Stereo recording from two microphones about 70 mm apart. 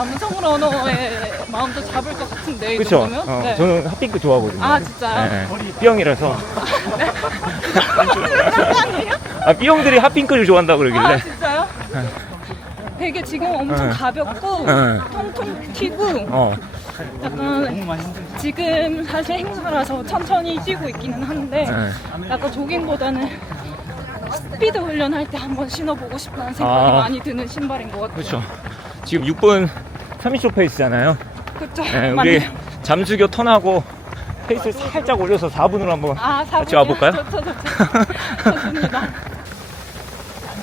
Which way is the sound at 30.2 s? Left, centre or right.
Right.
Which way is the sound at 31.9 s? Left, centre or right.
Centre.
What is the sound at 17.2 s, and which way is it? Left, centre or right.
Speech, centre.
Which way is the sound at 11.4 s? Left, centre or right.
Centre.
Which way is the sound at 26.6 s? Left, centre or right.
Right.